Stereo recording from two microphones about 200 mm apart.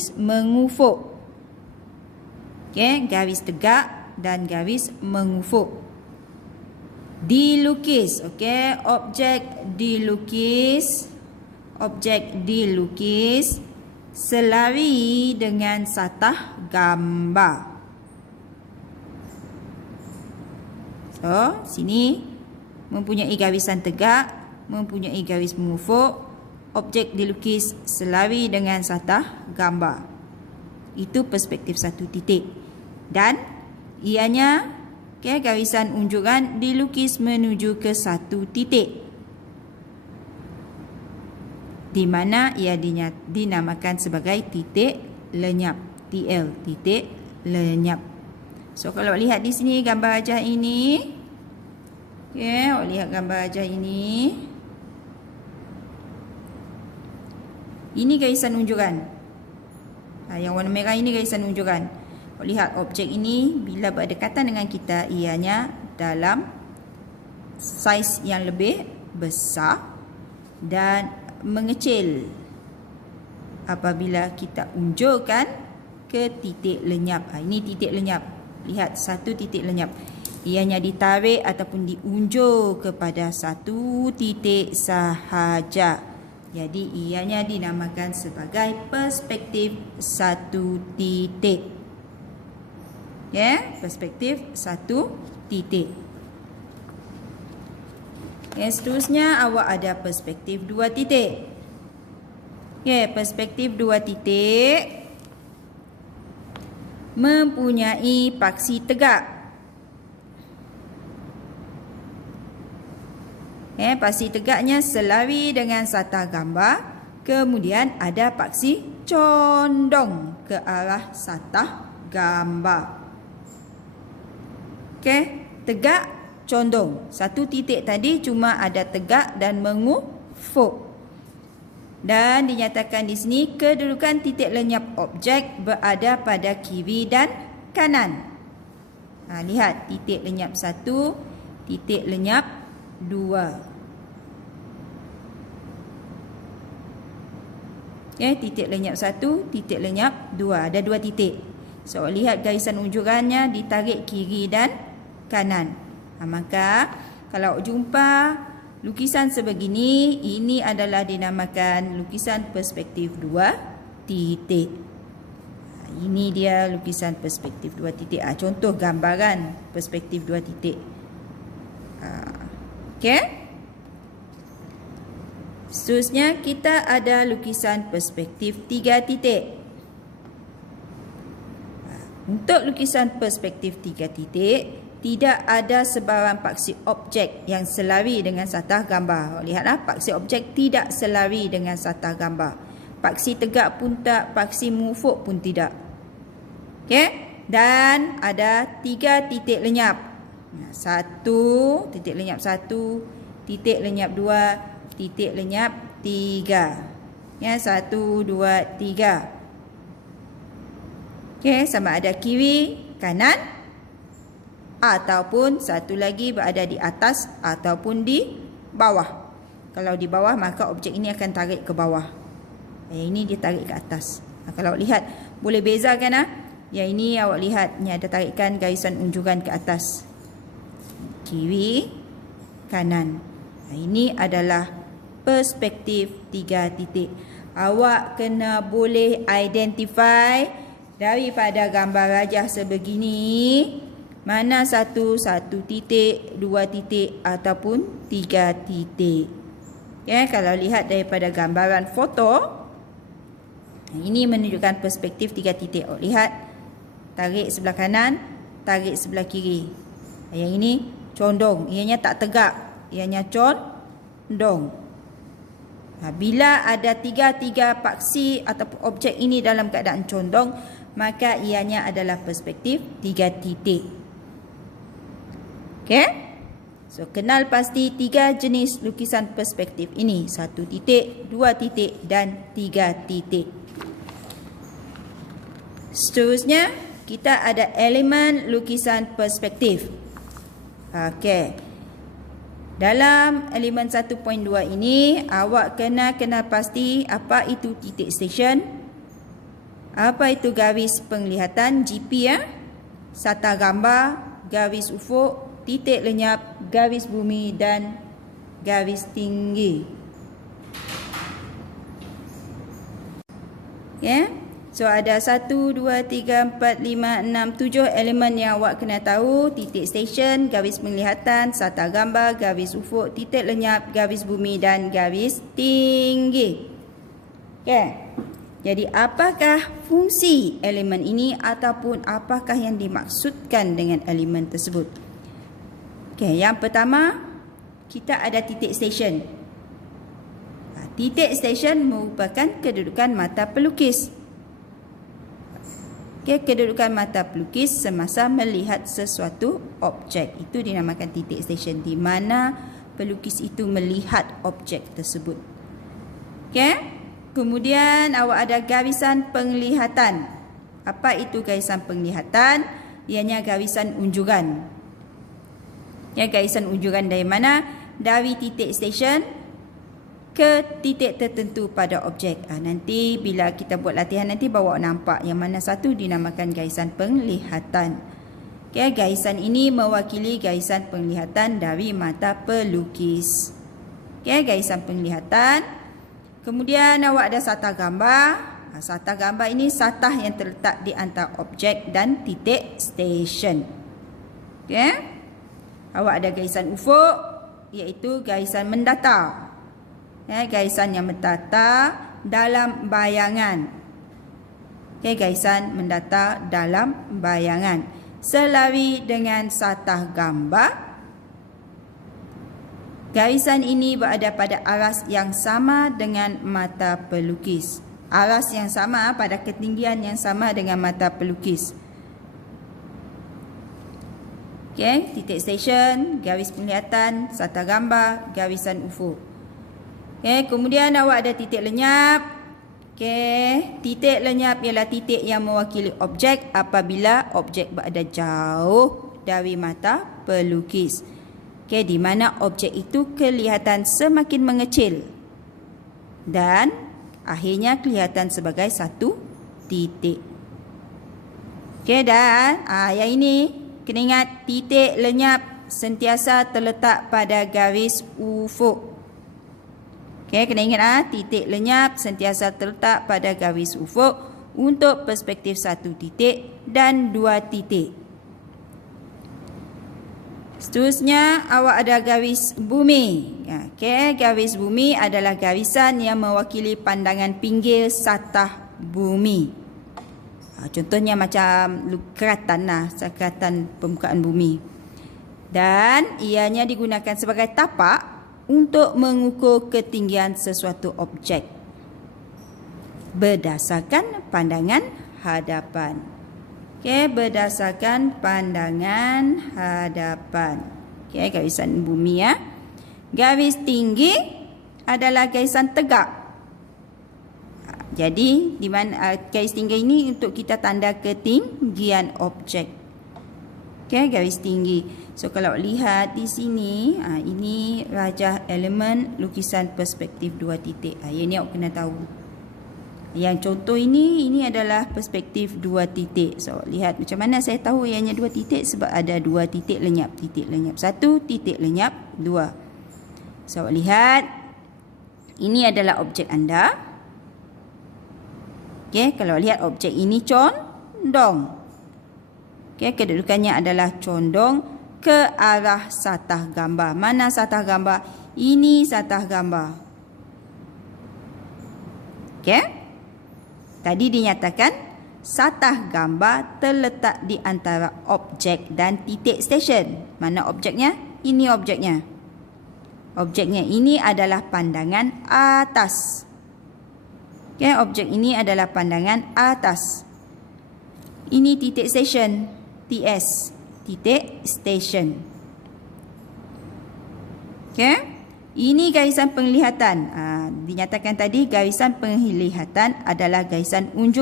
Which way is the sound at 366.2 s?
55° left (ahead or behind).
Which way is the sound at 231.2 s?
55° left (ahead or behind).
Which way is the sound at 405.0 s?
55° left (ahead or behind).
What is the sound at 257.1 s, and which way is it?
A woman's voice, 55° left (ahead or behind).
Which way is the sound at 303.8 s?
50° left (ahead or behind).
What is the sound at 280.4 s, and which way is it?
A woman's voice, 50° left (ahead or behind).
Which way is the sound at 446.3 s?
55° left (ahead or behind).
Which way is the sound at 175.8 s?
50° left (ahead or behind).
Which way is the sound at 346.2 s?
55° left (ahead or behind).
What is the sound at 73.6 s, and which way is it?
A woman's voice, 60° left (ahead or behind).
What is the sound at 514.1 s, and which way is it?
A woman's voice, 55° left (ahead or behind).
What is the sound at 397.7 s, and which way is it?
A woman's voice, 55° left (ahead or behind).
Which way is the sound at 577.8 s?
55° left (ahead or behind).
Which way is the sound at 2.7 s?
50° left (ahead or behind).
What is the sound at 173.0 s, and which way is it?
A woman's voice, 50° left (ahead or behind).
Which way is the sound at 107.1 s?
50° left (ahead or behind).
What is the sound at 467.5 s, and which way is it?
A woman's voice, 55° left (ahead or behind).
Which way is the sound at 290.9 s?
50° left (ahead or behind).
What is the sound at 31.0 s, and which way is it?
A woman's voice, 50° left (ahead or behind).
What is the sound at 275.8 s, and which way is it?
A woman's voice, 50° left (ahead or behind).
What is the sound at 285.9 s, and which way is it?
A woman's voice, 50° left (ahead or behind).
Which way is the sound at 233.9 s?
55° left (ahead or behind).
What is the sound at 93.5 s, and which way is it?
A woman's voice, 60° left (ahead or behind).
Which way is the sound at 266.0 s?
55° left (ahead or behind).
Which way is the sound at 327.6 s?
55° left (ahead or behind).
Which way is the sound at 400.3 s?
60° left (ahead or behind).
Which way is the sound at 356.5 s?
55° left (ahead or behind).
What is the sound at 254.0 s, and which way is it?
A woman's voice, 50° left (ahead or behind).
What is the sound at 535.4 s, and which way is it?
A woman's voice, 60° left (ahead or behind).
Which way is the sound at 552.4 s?
60° left (ahead or behind).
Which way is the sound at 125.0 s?
60° left (ahead or behind).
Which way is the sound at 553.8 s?
60° left (ahead or behind).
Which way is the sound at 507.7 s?
55° left (ahead or behind).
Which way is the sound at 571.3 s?
55° left (ahead or behind).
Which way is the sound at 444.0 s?
55° left (ahead or behind).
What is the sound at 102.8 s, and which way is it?
A woman's voice, 60° left (ahead or behind).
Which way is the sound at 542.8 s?
60° left (ahead or behind).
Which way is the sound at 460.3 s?
55° left (ahead or behind).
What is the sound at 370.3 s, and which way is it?
A woman's voice, 55° left (ahead or behind).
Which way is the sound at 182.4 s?
50° left (ahead or behind).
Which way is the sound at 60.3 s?
55° left (ahead or behind).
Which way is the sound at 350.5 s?
55° left (ahead or behind).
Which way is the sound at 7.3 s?
50° left (ahead or behind).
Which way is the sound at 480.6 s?
55° left (ahead or behind).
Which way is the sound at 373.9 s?
60° left (ahead or behind).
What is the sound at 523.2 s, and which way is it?
A woman's voice, 60° left (ahead or behind).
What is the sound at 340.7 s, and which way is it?
A woman's voice, 55° left (ahead or behind).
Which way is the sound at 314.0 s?
50° left (ahead or behind).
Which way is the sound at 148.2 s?
55° left (ahead or behind).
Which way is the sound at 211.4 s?
55° left (ahead or behind).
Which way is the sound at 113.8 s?
55° left (ahead or behind).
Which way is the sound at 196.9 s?
55° left (ahead or behind).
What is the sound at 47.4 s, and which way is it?
A woman's voice, 55° left (ahead or behind).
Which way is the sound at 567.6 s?
60° left (ahead or behind).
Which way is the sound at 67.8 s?
60° left (ahead or behind).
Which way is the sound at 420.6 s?
60° left (ahead or behind).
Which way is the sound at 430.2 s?
55° left (ahead or behind).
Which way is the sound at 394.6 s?
55° left (ahead or behind).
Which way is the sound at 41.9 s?
55° left (ahead or behind).